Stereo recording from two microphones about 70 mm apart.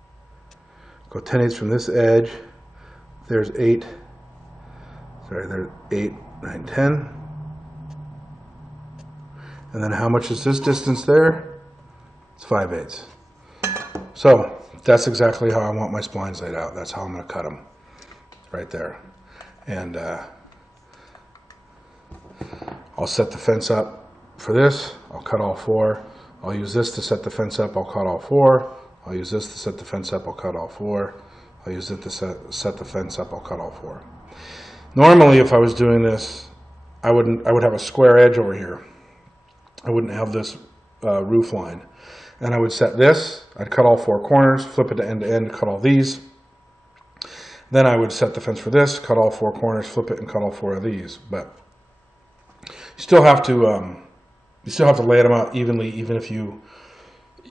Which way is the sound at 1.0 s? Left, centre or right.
Centre.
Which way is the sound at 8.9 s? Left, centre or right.
Centre.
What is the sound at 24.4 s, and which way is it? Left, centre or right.
Speech, centre.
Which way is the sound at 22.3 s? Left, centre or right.
Centre.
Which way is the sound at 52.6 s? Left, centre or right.
Centre.